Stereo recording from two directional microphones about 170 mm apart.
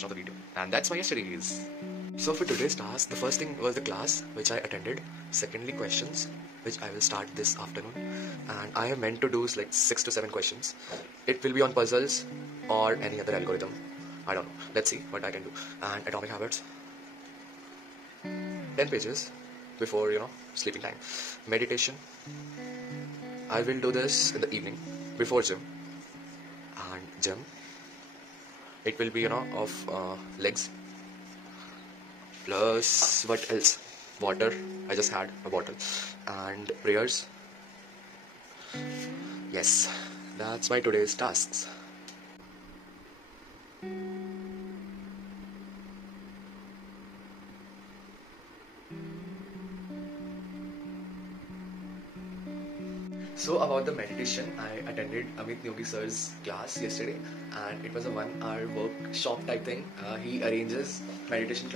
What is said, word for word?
of the video, and that's my yesterday's. So for today's task, the first thing was the class which I attended, secondly questions which I will start this afternoon, and I am meant to do like six to seven questions. It will be on puzzles or any other algorithm, I don't know, let's see what I can do. And Atomic Habits, ten pages before, you know, sleeping time. Meditation, I will do this in the evening before gym. And gym, it will be, you know, of uh, legs. Plus, what else? Water, I just had a bottle. And prayers. Yes, that's my today's tasks. So about the meditation, I attended Amit Neogi sir's class yesterday, and it was a one hour workshop type thing. Uh, he arranges meditation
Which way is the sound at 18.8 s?
15° right (ahead or behind).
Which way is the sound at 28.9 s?
15° right (ahead or behind).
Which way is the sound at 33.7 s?
15° right (ahead or behind).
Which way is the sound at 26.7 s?
15° right (ahead or behind).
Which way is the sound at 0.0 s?
5° right (ahead or behind).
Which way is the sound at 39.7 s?
25° right (ahead or behind).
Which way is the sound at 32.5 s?
10° right (ahead or behind).